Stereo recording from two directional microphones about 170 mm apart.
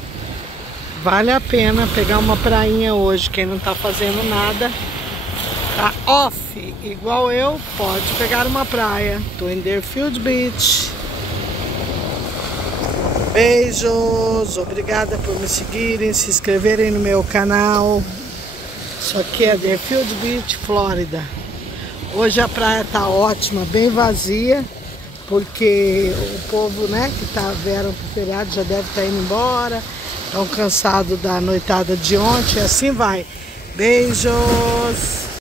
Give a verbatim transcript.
Vale a pena pegar uma prainha hoje. Quem não tá fazendo nada, tá off, igual eu, pode pegar uma praia. Tô em Deerfield Beach. Beijos, obrigada por me seguirem, se inscreverem no meu canal. Isso aqui é Deerfield Beach, Flórida. Hoje a praia tá ótima, bem vazia, porque o povo, né, que tá vieram pro feriado já deve estar indo embora. Estão cansados da noitada de ontem, assim vai. Beijos!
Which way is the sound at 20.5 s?
5° right (ahead or behind).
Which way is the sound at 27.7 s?
20° left (ahead or behind).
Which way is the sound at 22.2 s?
10° left (ahead or behind).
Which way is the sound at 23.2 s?
30° left (ahead or behind).